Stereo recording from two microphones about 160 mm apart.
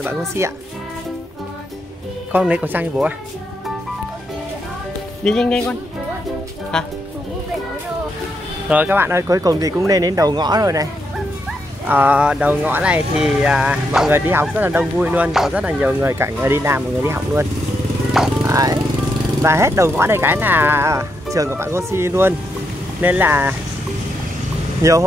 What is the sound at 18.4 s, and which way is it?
Music, 20° right (ahead or behind).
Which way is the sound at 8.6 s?
10° right (ahead or behind).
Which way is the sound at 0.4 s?
15° right (ahead or behind).